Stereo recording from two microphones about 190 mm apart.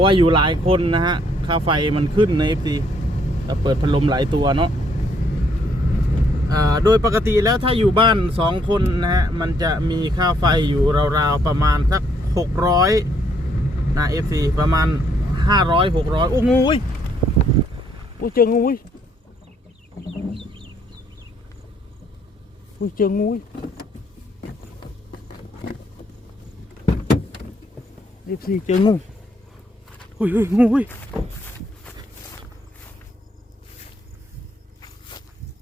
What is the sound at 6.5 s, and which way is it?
Speech, 20° right (ahead or behind).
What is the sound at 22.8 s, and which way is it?
Speech, 50° left (ahead or behind).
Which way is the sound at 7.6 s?
30° right (ahead or behind).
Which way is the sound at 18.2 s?
50° left (ahead or behind).